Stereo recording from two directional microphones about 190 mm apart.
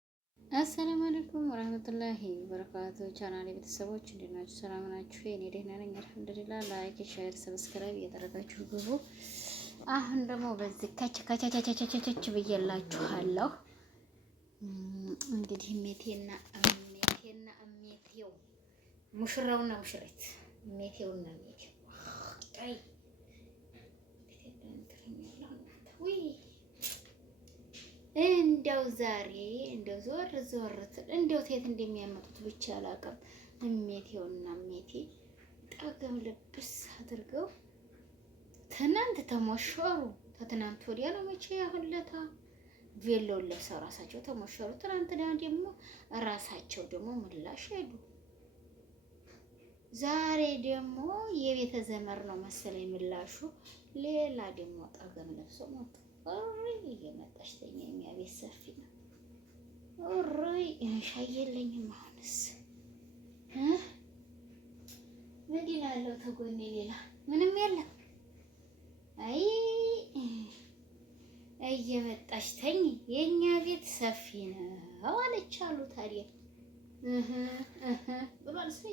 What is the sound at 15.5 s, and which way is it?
Speech, 30° right (ahead or behind).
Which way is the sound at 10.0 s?
10° right (ahead or behind).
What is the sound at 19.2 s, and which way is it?
Speech, 50° right (ahead or behind).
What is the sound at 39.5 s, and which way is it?
A woman's voice, 40° right (ahead or behind).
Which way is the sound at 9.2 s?
35° right (ahead or behind).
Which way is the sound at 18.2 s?
45° right (ahead or behind).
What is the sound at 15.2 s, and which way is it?
Speech, 10° right (ahead or behind).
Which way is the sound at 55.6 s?
40° right (ahead or behind).